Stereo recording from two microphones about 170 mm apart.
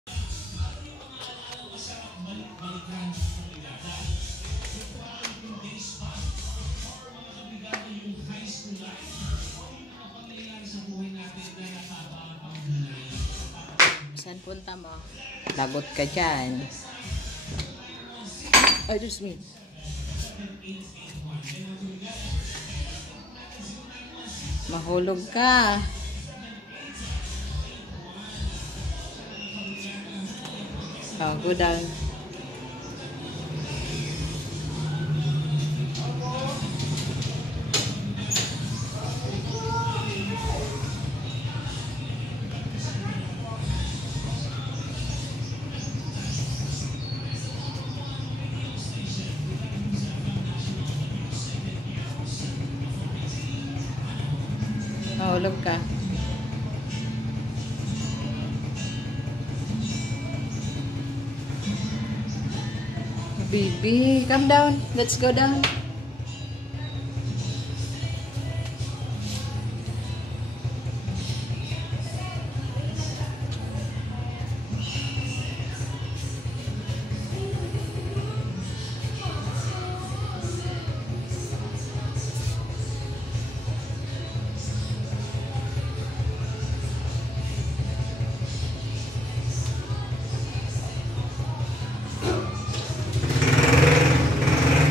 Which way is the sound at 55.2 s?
35° left (ahead or behind).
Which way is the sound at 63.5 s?
25° left (ahead or behind).